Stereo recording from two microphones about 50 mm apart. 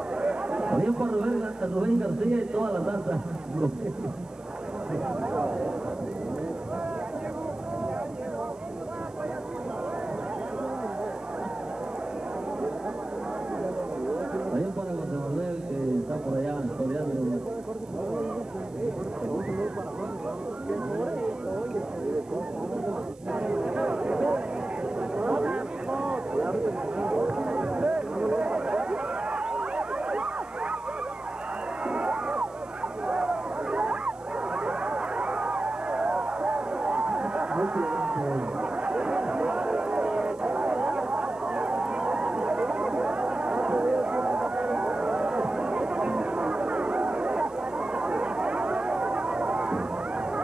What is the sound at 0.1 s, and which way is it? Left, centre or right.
Speech, right.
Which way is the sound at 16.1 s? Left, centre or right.
Centre.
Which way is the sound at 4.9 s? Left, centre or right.
Right.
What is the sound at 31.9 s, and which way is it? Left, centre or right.
Music, right.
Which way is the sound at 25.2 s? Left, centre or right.
Right.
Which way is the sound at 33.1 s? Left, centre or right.
Right.